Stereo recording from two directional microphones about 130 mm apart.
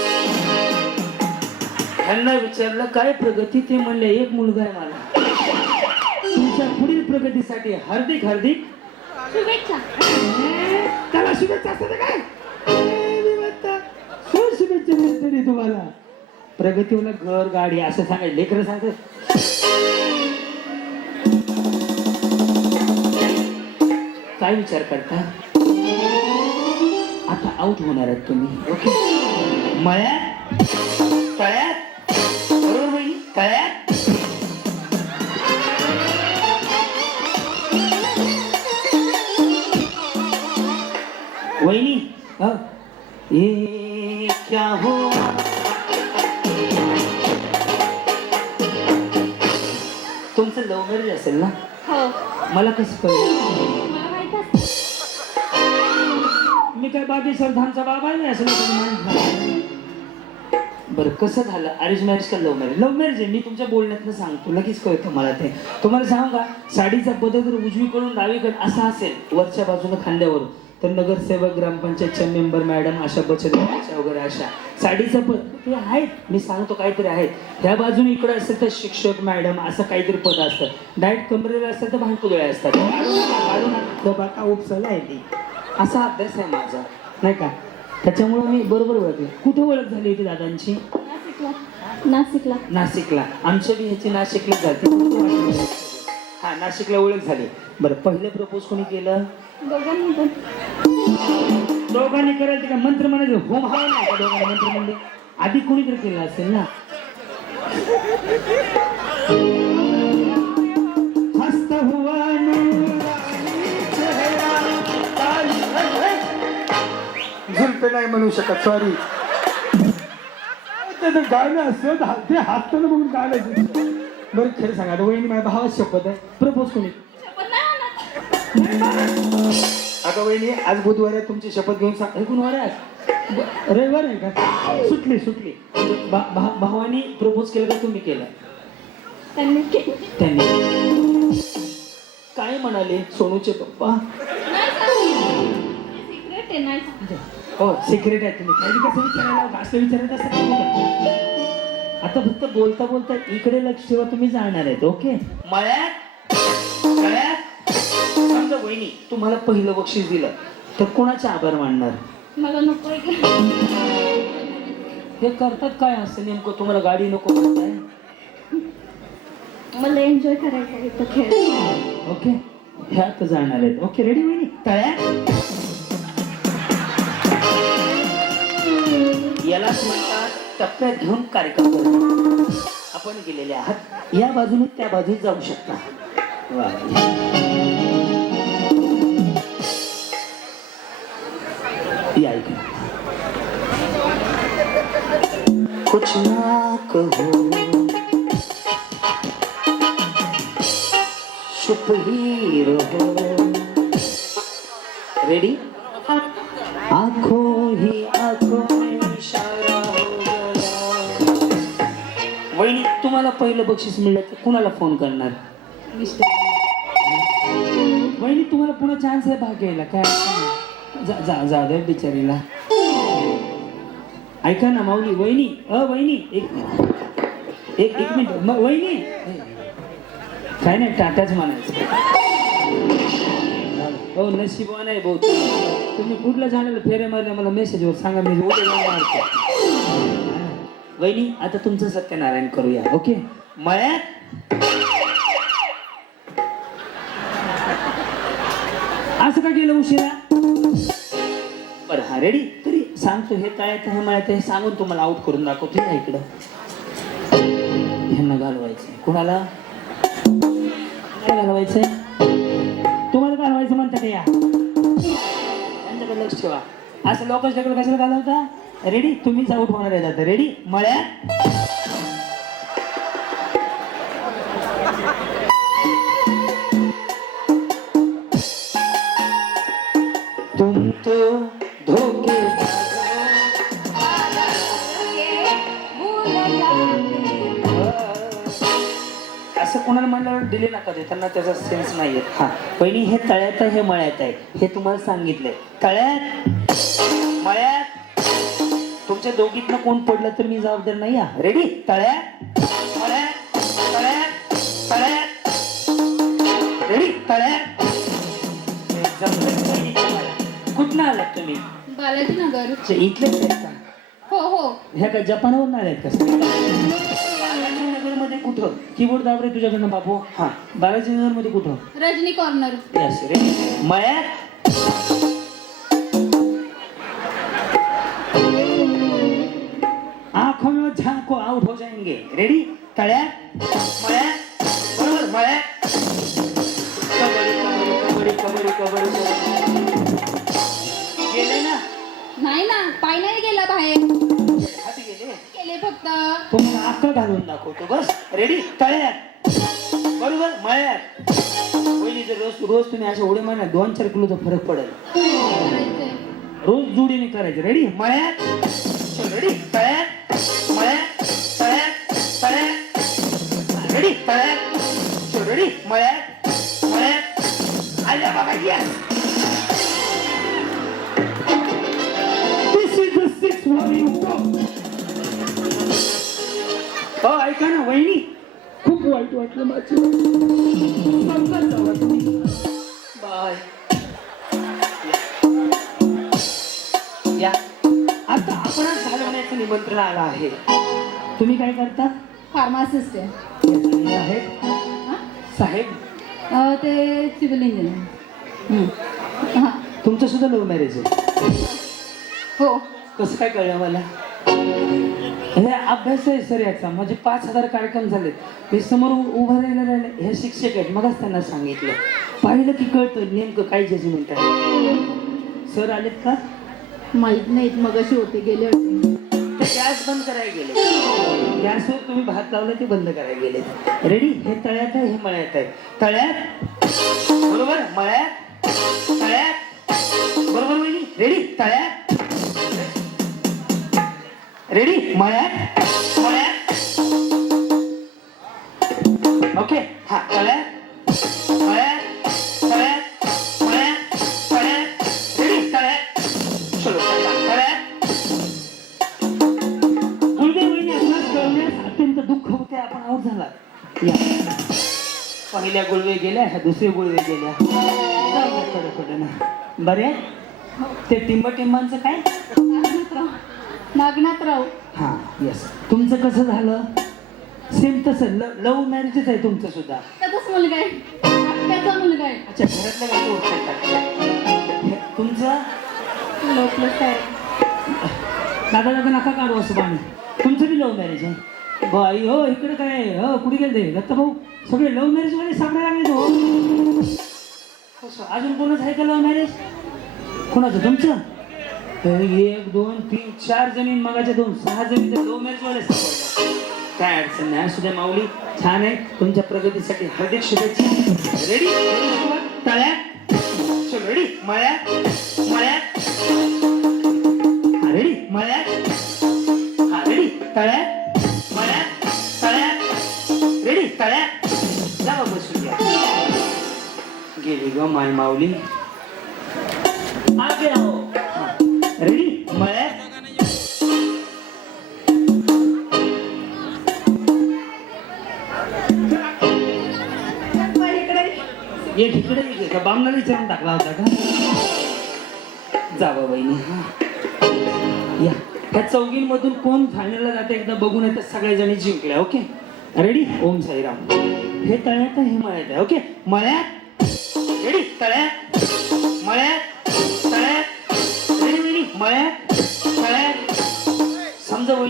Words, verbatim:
यांना विचारलं काय प्रगती, ते म्हणले एक मुलगा आहे मला. तुमच्या पुढील प्रगतीसाठी हार्दिक हार्दिक शुभेच्छा. त्याला शुभेच्छा असतात काय? शुभेच्छा म्हणते रे तुम्हाला. प्रगतीला घर गाडी असं सांगायचं, लेकरं सांगत. काय विचार करता? आता आउट होणार आहेत तुम्ही. ओके, मळ्यात तळ्यात, बरोबर बहिणी, तळ्यात. वहिनी ये क्या हो, तुमचं लव्ह मॅरेज असेल ना? हो. मला कसं कळलं? मी काय बाबी सरधानचा बाबा आहे असं नाही. बरं, कसं झालं? अरेंज मॅरेज का लव्ह मॅरेज? लव्ह मॅरेज आहे. मी तुमच्या बोलण्यातनं सांगतो, लगेच कळतं मला ते. तुम्हाला सांगू का, साडीचा पदर जर उजवीकडून डावीकडे असा असेल वरच्या बाजूनं खांद्यावर, तर नगरसेवक, ग्रामपंचायतच्या मेंबर मॅडम, अशा बचत गटाच्या वगैरे अशा साडीचा पद ते आहेत. मी सांगतो काहीतरी आहेत. ह्या बाजूने इकडे असेल तर शिक्षक, मॅडम, असं काहीतरी पद असतं. डायरेक्ट कमरेला असेल तर भांडकुदळे असतात. बाका उपसाला आहे ती. असा अभ्यास आहे माझा, नाही का? त्याच्यामुळे मी बरोबर ओळखले. कुठे ओळख झाली होती दादांची? नाशिकला. नाशिकला. आमच्या बी ह्याची नाशिकला झाली. हा, नाशिकला ओळख झाली. बरं, पहिले प्रपोज कोणी केलं? दोघांनी पण. दोघांनी करायचं का? मंत्र म्हणायचं होम हवा नाही का दोघांनी मंत्र म्हणजे? आधी कोणीतरी केलं असेल ना. हस्त हुआ झुलपे नाही म्हणू शकत, सॉरी. त्याचं गाणं असं ते हातानं बघून गाणं. बरं, खरं सांगा, वहिनी माझ्या भावाच शपथ आहे. प्रपोज कोणी? आता वहिनी, आज बुधवार आहे, तुमची शपथ घेऊन सांग. गुरुवार आहे, रविवार आहे का? सुटली सुटली. भावानी प्रपोज केलं का तुम्ही केलं? त्यांनी. त्यांनी काय म्हणाले सोनूचे पप्पा? हो, सिक्रेट आहे. तुम्ही काही कसं विचारायला असं विचारत असतात. आता फक्त बोलता बोलता इकडे लक्ष ठेवा, तुम्ही जाणार आहेत. ओके, मळ्यात तळ्यात. समजा वहिनी तुम्हाला पहिलं बक्षीस दिलं तर कोणाचे आभार मानणार? मला नको. हे करतात काय असं नेमकं? तुम्हाला गाडी नको म्हणताय? मला एन्जॉय करायचं खेळ. ओके, ह्यात जाणार आहेत. ओके, रेडी वहिनी? तळ्यात. यालाच म्हणतात टप्प्यात घेऊन कार्यक्रम करतात. आपण गेलेले आहात, या बाजूने त्या बाजूने जाऊ शकता. या इकडे. कुछ ना कहो, चुप ही रहो. रेडी? आंखों ही आंखों में इशारा हो गया. वहिनी तुम्हाला पहिलं बक्षीस मिळलं तर कुणाला फोन करणार? वहिनी तुम्हाला पुन्हा चान्स आहे भाग घ्यायला. काय जा जा जा दे बिचारीला. ऐका ना माऊली. वहिनी अ वहिनी एक एक एक मिनिट. वहिनी काय नाही, टाटाच म्हणायचं. हो, नशीबवान आहे बहुत. तुम्ही कुठल्या झाडाला फेरे मारले मला मेसेजवर सांगा, मी उद्या जाऊन मारतो. वहिनी आता तुमचं सत्यनारायण करूया. ओके, मळ्यात असं का केलं उशिरा? बरं हा रेडी. तरी सांगतो हे तळ्यात हे मळ्यात हे सांगून तुम्हाला आउट करून दाखवतो. या इकडं ह्यांना घालवायचं. कुणाला काय घालवायचंय? तुम्हाला घालवायचं म्हणतात. या त्यांच्याकडे लक्ष ठेवा. असं लोकांच्याकडे कशाला घालवता? रेडी? तुम्हीच आउट होणार आहे. आता रेडी? मळ्यात तुम तो धोके असं कोणाला म्हणलं दिले नका दे, त्यांना त्याचा सेन्स नाही येत. हा पहिली हे तळ्यात आहे हे मळ्यात आहे हे तुम्हाला सांगितलंय. तळ्यात मळ्यात तुमच्या दोघीतनं कोण पडलं तर मी जबाबदार नाही. हा रेडी? तळ्यात मळ्यात तळ्यात तळ्यात रेडी? तळ्यात. कुठनं आलात तुम्ही? बालाजी नगर. इथलेच आहेत का? हो हो. ह्या काय जपानवरून आल्यात का? बालाजी नगर मध्ये कुठं? कीबोर्ड दाब रे तुझ्याकडनं बापू. हा बालाजी नगर मध्ये कुठं? रजनी कॉर्नर. यस रे. मळ्यात आंखों में झांको आउट हो जाएंगे. रेडी? तळ्यात मळ्यात बरोबर. मळ्यात कबड्डी कबड्डी कबड्डी कबड्डी. गेले ना? नाही ना, पाय नाही गेला बाहेर. हात गेले? गेले फक्त. तुम्हाला अक्कल घालून दाखवतो बस. रेडी? तळ्यात बरोबर. मळ्यात पहिली जर रोज रोज तुम्ही अशा उड्या मारणार दोन चार किलोचा फरक पडेल. रोज जोडीने करायचं. रेडी? मळ्यात. रेडी? तळ्यात मळ्यात तळ्यात तळ्यात. रेडी? तळ्यात. रेडी? मळ्यात मळ्यात. आल्या बाबा या. हो ऐका ना वहिनी, खूप वाईट वाटलं माझं. बाय. या आता आपण घालवण्याचं निमंत्रण आलं आहे. तुम्ही काय करता? फार्मासिस्ट आहे. साहेब ते सिव्हिल इंजिनियर. तुमचं सुद्धा लव्ह मॅरेज आहे? हो. कसं काय कळलं मला? हे अभ्यास आहे सर याचा. म्हणजे पाच हजार कार्यक्रम झालेत. हे समोर उभं राहिलं राहिले हे शिक्षक आहेत. मगच त्यांना सांगितलं पाहिलं की कळतं नेमकं काय जजमेंट आहे. सर आलेत का? माहित नाहीत. मग अशी होते गेले होते. ते गॅस बंद करायला गेले. गॅसवर तुम्ही भात लावलं ते बंद करायला गेले. रेडी? हे तळ्यात आहे हे मळ्यात आहे. तळ्यात बरोबर. मळ्यात तळ्यात बरोबर वहिनी. रेडी? तळ्यात. रेडी? मळ्यात मळ्यात. ओके. हा तळ्यात मळ्यात तळ्यात मळ्यात तळ्यात. रेडी? तळ्यात. चलो तळ्यात. गुलदेव वहिनी आपल्याला कळण्यास अत्यंत दुःख होते. आपण आऊट झाला. या पहिल्या गुळवे गेल्या ह्या दुसऱ्या गुळवे गेल्या. खरं खरं ना. बरे ते टिंब टिंबांचं काय? नागनाथराव. हा यस. तुमचं कसं झालं? सेम तसं लव्ह मॅरेजच आहे तुमचं सुद्धा. त्याचाच मुलगा आहे. त्याचा मुलगा आहे. अच्छा घरातल्या काही ओळखतात. तुमचं लव्ह प्लस आहे. दादा दादा नका काढू असं पाणी. तुमचं बी लव्ह मॅरेज आहे? बाई हो इकडे काय हो कुठे गेले दत्ता भाऊ? सगळे लव्ह मॅरेज मध्ये सापडायला लागले. हो अजून कोणच आहे का लव्ह मॅरेज? कोणाचं? तुमचं? एक दोन तीन चार जणी मगाच्या दोन सहा जणी तर लव्ह मॅरेज वाले सापडले. काय अडचण नाही. सुद्धा माऊली छान आहे. तुमच्या प्रगतीसाठी हार्दिक शुभेच्छा. रेडी? तळ्यात. रेडी? मळ्यात मळ्यात. रेडी? मळ्यात. हा रेडी? तळ्यात मळ्यात तळ्यात. रेडी? तळ्यात. जावा बसून घ्या. गेली ग माय माऊली. आगे आओ. रेडी? मळ्यात. एक इकडे एक बामणाला विचारून टाकला होता का? जावा बहिणी. या त्या चौघींमधून कोण फायनलला जाते एकदा बघून येतात. सगळ्या जणी जिंकल्या. Okay ready? ओम साईराम. हे तळ्यात आहे हे मळ्यात आहे. ओके मळ्यात. रेडी? तळ्यात मळ्यात तळ्यात. रेडी? मळ्यात तळ्यात. समजा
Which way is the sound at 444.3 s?
20° right (ahead or behind).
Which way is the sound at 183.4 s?
25° right (ahead or behind).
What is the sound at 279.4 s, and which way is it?
Music, 35° left (ahead or behind).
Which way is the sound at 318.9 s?
35° left (ahead or behind).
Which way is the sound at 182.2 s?
30° left (ahead or behind).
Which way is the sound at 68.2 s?
35° left (ahead or behind).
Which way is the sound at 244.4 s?
35° left (ahead or behind).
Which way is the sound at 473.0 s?
25° right (ahead or behind).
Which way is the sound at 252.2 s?
35° left (ahead or behind).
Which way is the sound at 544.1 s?
35° left (ahead or behind).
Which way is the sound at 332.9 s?
35° left (ahead or behind).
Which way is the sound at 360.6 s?
30° right (ahead or behind).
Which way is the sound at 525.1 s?
35° left (ahead or behind).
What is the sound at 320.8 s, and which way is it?
Speech, 40° left (ahead or behind).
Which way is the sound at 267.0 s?
35° left (ahead or behind).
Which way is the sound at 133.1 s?
30° left (ahead or behind).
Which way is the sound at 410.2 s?
35° left (ahead or behind).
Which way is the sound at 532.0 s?
40° left (ahead or behind).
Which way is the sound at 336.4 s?
45° right (ahead or behind).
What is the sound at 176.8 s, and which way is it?
Music, 25° right (ahead or behind).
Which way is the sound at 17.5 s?
35° left (ahead or behind).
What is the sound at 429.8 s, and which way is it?
Music, 35° left (ahead or behind).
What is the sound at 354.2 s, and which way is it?
A man's voice, 40° left (ahead or behind).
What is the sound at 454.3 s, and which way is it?
Drum, 20° right (ahead or behind).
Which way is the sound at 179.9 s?
25° right (ahead or behind).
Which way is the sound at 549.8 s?
35° left (ahead or behind).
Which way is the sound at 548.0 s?
35° left (ahead or behind).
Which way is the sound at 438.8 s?
35° left (ahead or behind).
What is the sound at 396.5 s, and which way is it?
Speech, 35° left (ahead or behind).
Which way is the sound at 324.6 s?
35° left (ahead or behind).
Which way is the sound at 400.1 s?
35° left (ahead or behind).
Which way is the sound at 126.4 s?
25° left (ahead or behind).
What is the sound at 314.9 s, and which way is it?
Speech, 35° left (ahead or behind).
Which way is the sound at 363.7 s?
20° right (ahead or behind).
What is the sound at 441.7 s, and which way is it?
Music, 20° right (ahead or behind).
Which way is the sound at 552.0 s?
35° left (ahead or behind).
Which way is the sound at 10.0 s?
35° left (ahead or behind).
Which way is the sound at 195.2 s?
35° left (ahead or behind).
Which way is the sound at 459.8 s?
35° left (ahead or behind).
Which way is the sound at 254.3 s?
35° left (ahead or behind).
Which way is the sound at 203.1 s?
35° left (ahead or behind).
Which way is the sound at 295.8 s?
35° left (ahead or behind).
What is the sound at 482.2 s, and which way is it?
A woman's voice, 35° left (ahead or behind).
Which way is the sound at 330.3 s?
40° left (ahead or behind).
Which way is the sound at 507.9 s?
35° left (ahead or behind).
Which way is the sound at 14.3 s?
35° left (ahead or behind).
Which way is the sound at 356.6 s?
35° left (ahead or behind).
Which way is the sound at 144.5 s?
35° left (ahead or behind).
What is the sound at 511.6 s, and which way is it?
Music, 20° right (ahead or behind).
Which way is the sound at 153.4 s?
35° left (ahead or behind).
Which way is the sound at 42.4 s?
35° left (ahead or behind).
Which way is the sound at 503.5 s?
30° right (ahead or behind).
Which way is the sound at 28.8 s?
35° left (ahead or behind).